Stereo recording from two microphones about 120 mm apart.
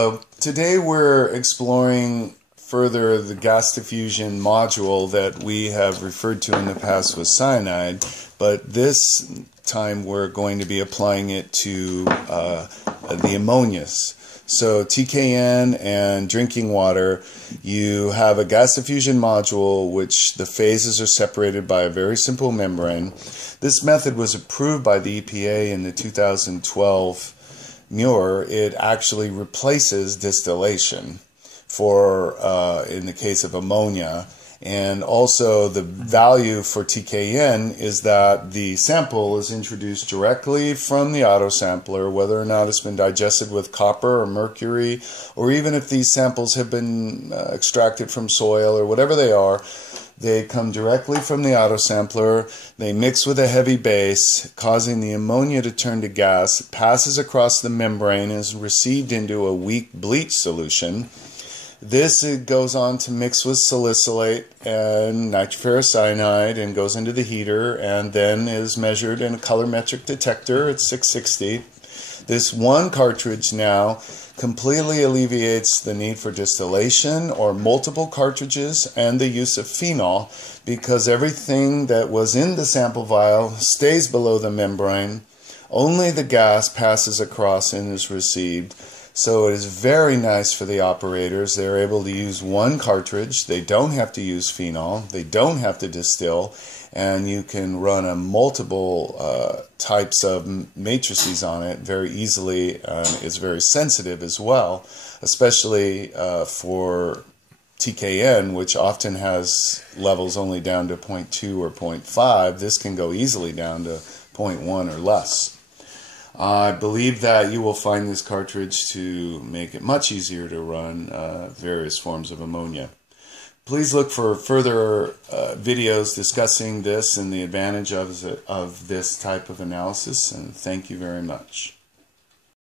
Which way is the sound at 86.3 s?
40° left (ahead or behind).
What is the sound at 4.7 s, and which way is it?
Speech, 45° left (ahead or behind).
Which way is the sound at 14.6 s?
30° left (ahead or behind).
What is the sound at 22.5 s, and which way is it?
Speech, 35° left (ahead or behind).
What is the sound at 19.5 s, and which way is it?
Speech, 40° left (ahead or behind).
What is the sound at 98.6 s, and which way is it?
Speech, 40° left (ahead or behind).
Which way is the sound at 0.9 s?
50° left (ahead or behind).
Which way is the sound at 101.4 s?
35° left (ahead or behind).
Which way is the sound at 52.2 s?
40° left (ahead or behind).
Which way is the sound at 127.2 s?
50° left (ahead or behind).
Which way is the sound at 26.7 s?
35° left (ahead or behind).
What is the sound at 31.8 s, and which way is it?
Speech, 30° left (ahead or behind).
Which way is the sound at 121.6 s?
50° left (ahead or behind).